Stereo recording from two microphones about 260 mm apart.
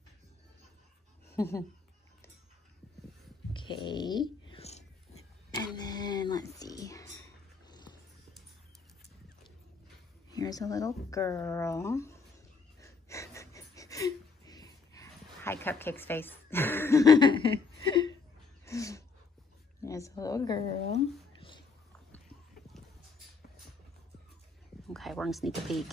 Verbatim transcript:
Okay. And then let's see. Here's a little girl. Hi, Cupcake's face. There's a little girl. Okay, we're gonna sneak a peek.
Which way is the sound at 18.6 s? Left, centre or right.
Centre.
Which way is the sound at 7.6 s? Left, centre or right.
Centre.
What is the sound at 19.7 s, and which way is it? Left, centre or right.
Speech, centre.